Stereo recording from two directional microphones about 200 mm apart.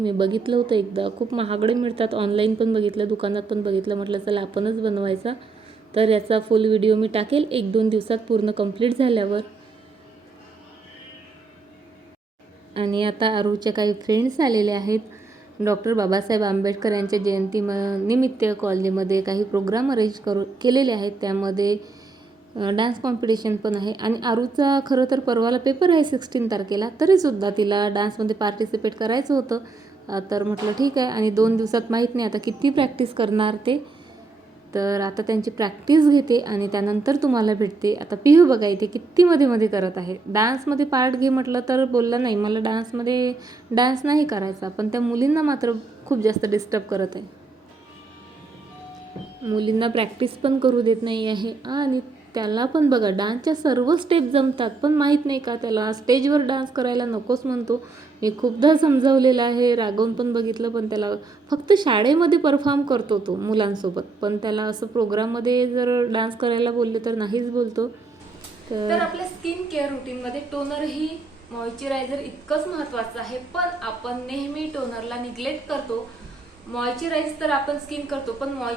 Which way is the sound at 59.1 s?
20° right (ahead or behind).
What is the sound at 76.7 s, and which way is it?
A woman's voice, centre (ahead or behind).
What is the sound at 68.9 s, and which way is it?
A woman's voice, centre (ahead or behind).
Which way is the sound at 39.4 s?
15° right (ahead or behind).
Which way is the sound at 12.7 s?
25° right (ahead or behind).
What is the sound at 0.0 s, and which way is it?
A woman's voice, 25° right (ahead or behind).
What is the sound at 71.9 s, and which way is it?
A woman's voice, 5° left (ahead or behind).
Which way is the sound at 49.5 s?
25° right (ahead or behind).